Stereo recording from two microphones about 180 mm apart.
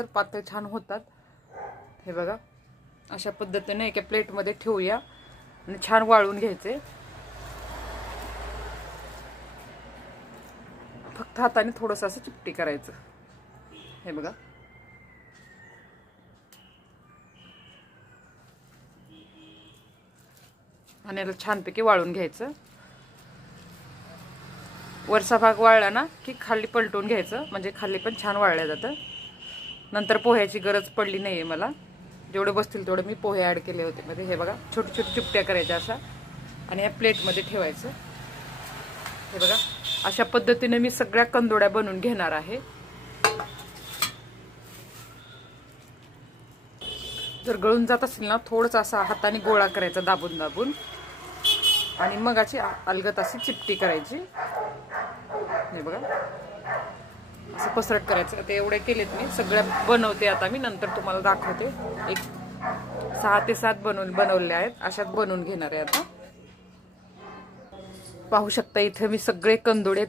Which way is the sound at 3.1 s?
40° left (ahead or behind).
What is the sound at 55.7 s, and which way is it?
Speech, 15° left (ahead or behind).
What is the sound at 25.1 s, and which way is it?
Speech, 5° left (ahead or behind).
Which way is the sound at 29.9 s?
10° left (ahead or behind).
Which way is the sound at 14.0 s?
15° left (ahead or behind).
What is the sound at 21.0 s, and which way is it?
Speech, centre (ahead or behind).